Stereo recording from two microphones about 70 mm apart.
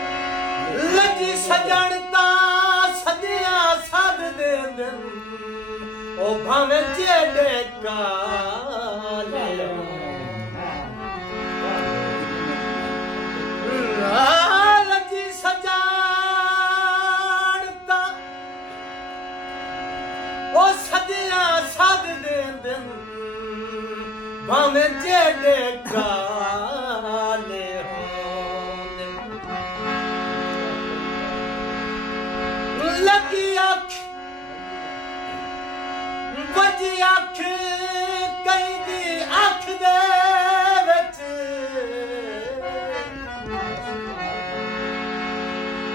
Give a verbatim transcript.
ਲੱਜੀ ਸਜਣ ਤਾਂ ਸਜਿਆ ਸਭ ਦੇ ਦਿਨ ਉਹ ਭਾਵੇਂ ਜਿਹੜੇ ਕਾਲੇ ਲੱਜੀ ਸਜਣ ਤਾਂ ਉਹ ਸਜਿਆ ਸਭ ਦੇ ਦਿਨ ਭਾਵੇਂ ਜਿਹੜੇ ਕਾਲੇ लगी अख बजी अख कई दी अख दे विच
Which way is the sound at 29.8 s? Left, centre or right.
Centre.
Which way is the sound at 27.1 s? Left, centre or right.
Left.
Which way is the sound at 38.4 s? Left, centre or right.
Centre.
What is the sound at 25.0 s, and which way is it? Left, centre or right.
Speech, centre.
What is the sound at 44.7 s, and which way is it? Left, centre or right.
Music, centre.